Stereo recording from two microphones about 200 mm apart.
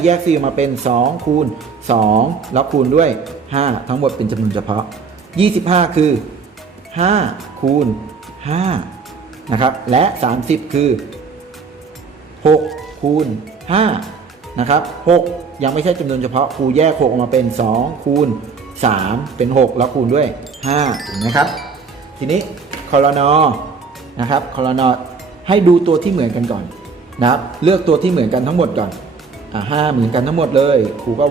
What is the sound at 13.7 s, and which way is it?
Speech, 30° right (ahead or behind).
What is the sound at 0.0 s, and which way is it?
Speech, 35° right (ahead or behind).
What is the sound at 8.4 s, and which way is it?
Speech, 30° right (ahead or behind).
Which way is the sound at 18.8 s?
35° right (ahead or behind).